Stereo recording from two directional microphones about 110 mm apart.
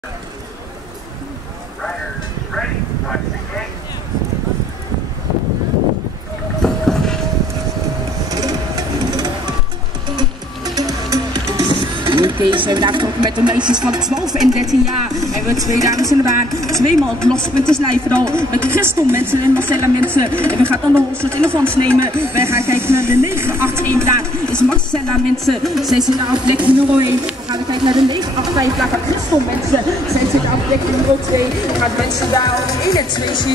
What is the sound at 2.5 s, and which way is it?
Vehicle, 5° left (ahead or behind).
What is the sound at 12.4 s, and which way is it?
Speech, 45° right (ahead or behind).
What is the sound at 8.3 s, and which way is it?
Music, 35° right (ahead or behind).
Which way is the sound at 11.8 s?
50° right (ahead or behind).